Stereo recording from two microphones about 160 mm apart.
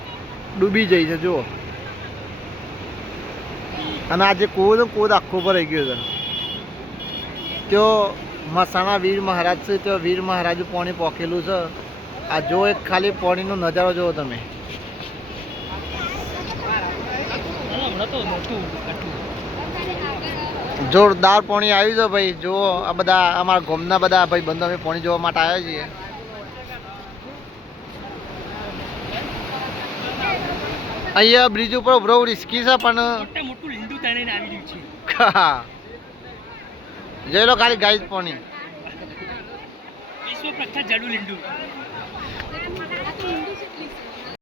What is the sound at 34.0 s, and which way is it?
Speech, 65° right (ahead or behind).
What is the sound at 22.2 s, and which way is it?
Speech, 10° right (ahead or behind).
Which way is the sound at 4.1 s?
15° right (ahead or behind).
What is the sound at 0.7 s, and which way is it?
Speech, 10° right (ahead or behind).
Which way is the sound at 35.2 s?
5° right (ahead or behind).